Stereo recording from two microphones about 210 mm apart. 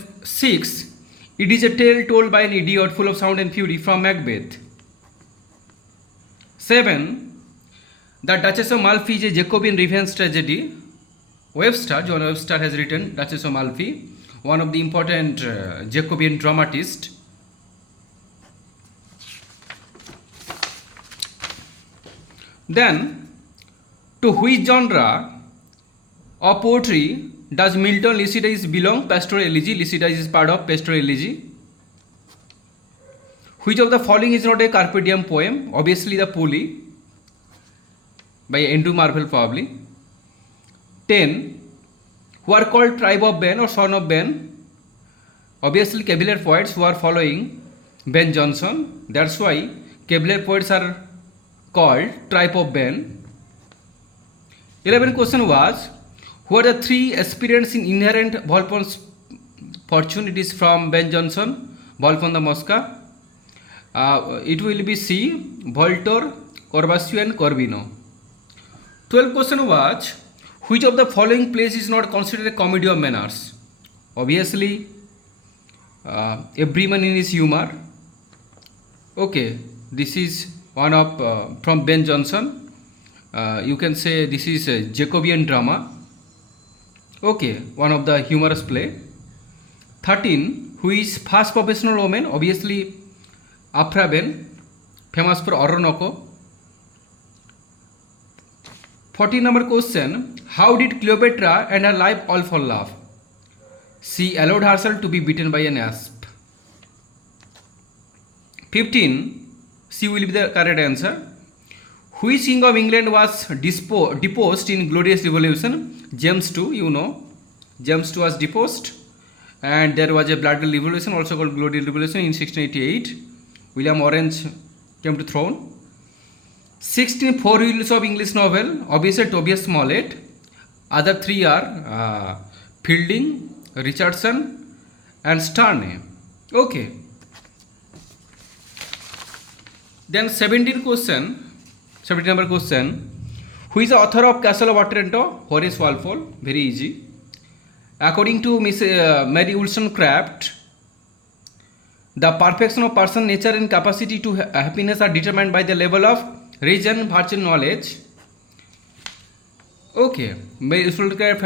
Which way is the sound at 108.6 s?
45° left (ahead or behind).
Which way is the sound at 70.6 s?
40° left (ahead or behind).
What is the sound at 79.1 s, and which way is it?
A man's voice, 45° left (ahead or behind).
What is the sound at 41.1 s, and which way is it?
Speech, 45° left (ahead or behind).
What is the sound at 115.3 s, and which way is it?
A man's voice, 45° left (ahead or behind).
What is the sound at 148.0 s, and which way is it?
Speech, 45° left (ahead or behind).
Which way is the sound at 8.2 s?
60° left (ahead or behind).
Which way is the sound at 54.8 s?
50° left (ahead or behind).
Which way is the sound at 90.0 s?
45° left (ahead or behind).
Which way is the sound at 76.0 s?
45° left (ahead or behind).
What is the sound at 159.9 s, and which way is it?
Speech, 55° left (ahead or behind).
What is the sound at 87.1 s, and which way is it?
A man's voice, 45° left (ahead or behind).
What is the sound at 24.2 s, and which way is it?
Speech, 45° left (ahead or behind).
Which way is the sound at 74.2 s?
45° left (ahead or behind).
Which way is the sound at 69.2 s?
55° left (ahead or behind).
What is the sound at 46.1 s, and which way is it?
Speech, 50° left (ahead or behind).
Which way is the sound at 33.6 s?
45° left (ahead or behind).